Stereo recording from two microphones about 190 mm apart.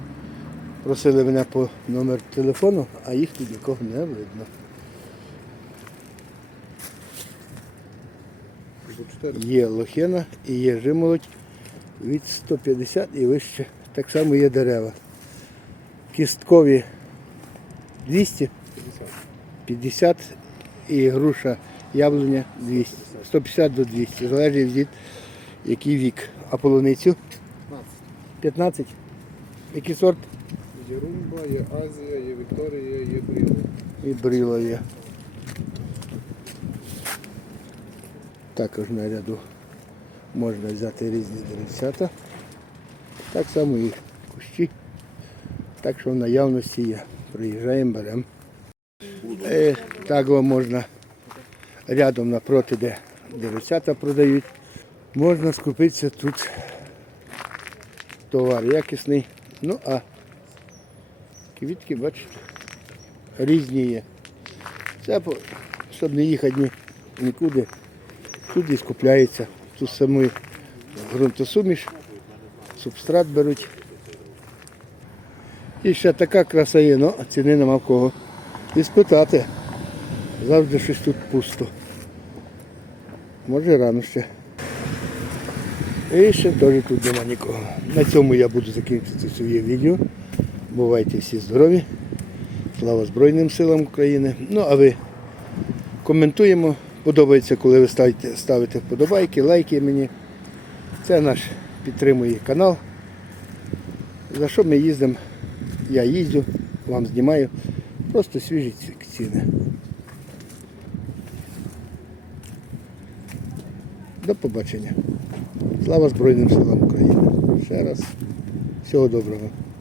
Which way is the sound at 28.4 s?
10° left (ahead or behind).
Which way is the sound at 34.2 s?
5° left (ahead or behind).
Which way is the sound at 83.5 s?
20° left (ahead or behind).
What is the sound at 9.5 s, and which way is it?
Speech, 5° left (ahead or behind).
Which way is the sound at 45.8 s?
10° left (ahead or behind).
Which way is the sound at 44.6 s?
5° left (ahead or behind).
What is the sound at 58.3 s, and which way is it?
Speech, 5° left (ahead or behind).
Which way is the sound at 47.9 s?
10° left (ahead or behind).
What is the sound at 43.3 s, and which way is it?
Speech, 15° left (ahead or behind).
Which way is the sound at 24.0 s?
5° left (ahead or behind).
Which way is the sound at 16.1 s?
10° left (ahead or behind).